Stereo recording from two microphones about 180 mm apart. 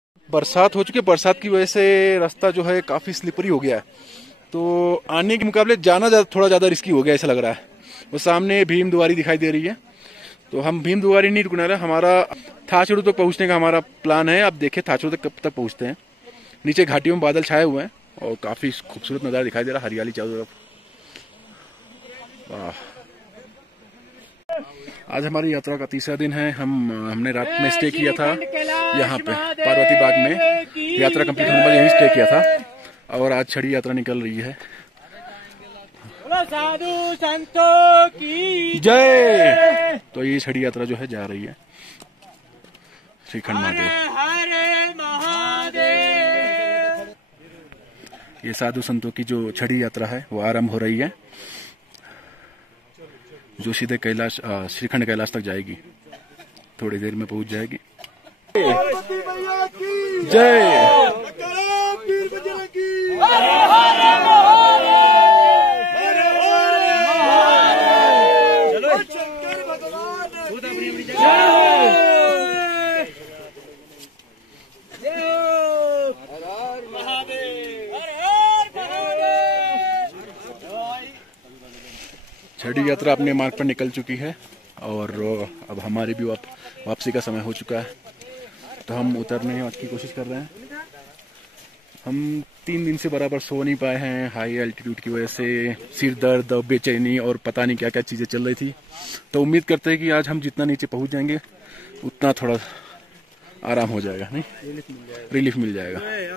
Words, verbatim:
बरसात हो चुकी है, बरसात की वजह से रास्ता जो है काफ़ी स्लिपरी हो गया है, तो आने के मुकाबले जाना जा, थोड़ा ज़्यादा रिस्की हो गया ऐसा लग रहा है। वो सामने भीम दुआरी दिखाई दे रही है, तो हम भीम दुआरी नहीं रुकने वाले, हमारा थाचड़ू तक पहुंचने का हमारा प्लान है। अब देखें थाचड़ू तक कब तक पहुंचते हैं। नीचे घाटियों में बादल छाए हुए हैं और काफ़ी खूबसूरत नज़ारा दिखाई दे रहा है, हरियाली चारों तरफ। वाह, आज हमारी यात्रा का तीसरा दिन है। हम हमने रात में स्टे किया था यहाँ पे पार्वती बाग में, यात्रा कंप्लीट होने पर यहीं स्टे किया था और आज छड़ी यात्रा निकल रही है। साधु संतों की जय। तो ये छड़ी यात्रा जो है जा रही है श्रीखंड महादेव। हरे महादेव। ये साधु संतों की जो छड़ी यात्रा है वो आरंभ हो रही है, जो सीधे कैलाश श्रीखंड कैलाश तक जाएगी। थोड़ी देर में पहुंच जाएगी। जय। छड़ी यात्रा अपने मार्ग पर निकल चुकी है और अब हमारी भी वाप, वापसी का समय हो चुका है, तो हम उतरने की कोशिश कर रहे हैं। हम तीन दिन से बराबर सो नहीं पाए हैं, हाई एल्टीट्यूड की वजह से सिर दर्द और बेचैनी और पता नहीं क्या क्या चीज़ें चल रही थी। तो उम्मीद करते हैं कि आज हम जितना नीचे पहुंच जाएंगे उतना थोड़ा आराम हो जाएगा, नहीं रिलीफ मिल जाएगा।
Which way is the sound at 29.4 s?
20° right (ahead or behind).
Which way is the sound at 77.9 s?
50° right (ahead or behind).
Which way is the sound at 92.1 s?
10° right (ahead or behind).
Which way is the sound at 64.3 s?
20° right (ahead or behind).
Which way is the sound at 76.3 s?
35° left (ahead or behind).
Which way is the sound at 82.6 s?
Centre (ahead or behind).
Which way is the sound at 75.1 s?
60° right (ahead or behind).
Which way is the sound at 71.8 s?
60° right (ahead or behind).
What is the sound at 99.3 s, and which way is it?
Speech, 10° right (ahead or behind).